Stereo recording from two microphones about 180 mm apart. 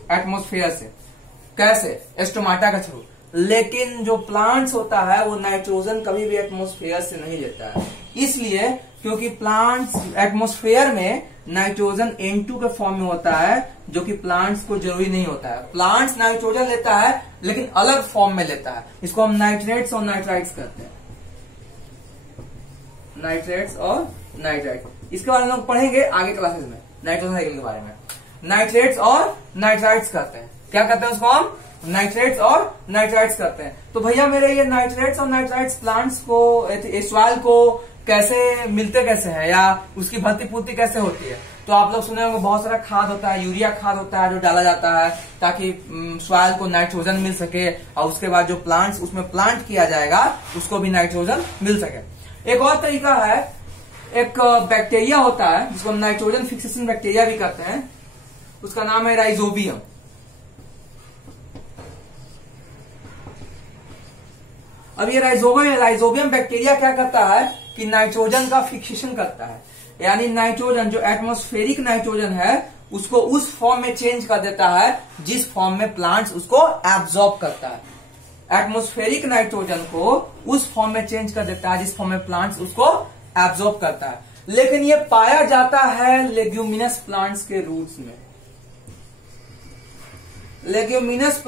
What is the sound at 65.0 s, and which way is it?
Speech, 15° left (ahead or behind).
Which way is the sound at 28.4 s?
15° left (ahead or behind).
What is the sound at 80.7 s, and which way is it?
A man's voice, 15° left (ahead or behind).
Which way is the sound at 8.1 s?
25° left (ahead or behind).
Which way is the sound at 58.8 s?
15° left (ahead or behind).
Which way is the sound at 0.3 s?
10° left (ahead or behind).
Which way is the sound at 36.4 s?
15° left (ahead or behind).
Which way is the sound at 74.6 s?
30° left (ahead or behind).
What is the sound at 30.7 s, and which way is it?
Speech, 10° left (ahead or behind).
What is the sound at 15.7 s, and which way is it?
Speech, 30° left (ahead or behind).